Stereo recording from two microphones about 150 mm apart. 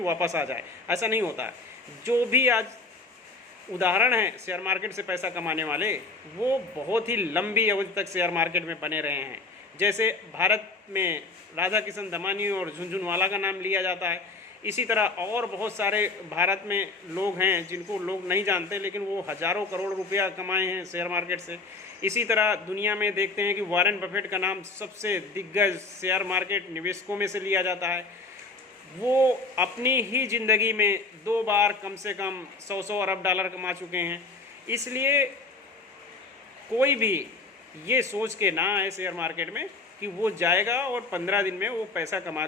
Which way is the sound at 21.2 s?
15° right (ahead or behind).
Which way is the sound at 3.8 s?
15° right (ahead or behind).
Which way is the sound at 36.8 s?
15° right (ahead or behind).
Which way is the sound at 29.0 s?
15° right (ahead or behind).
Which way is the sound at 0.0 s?
15° right (ahead or behind).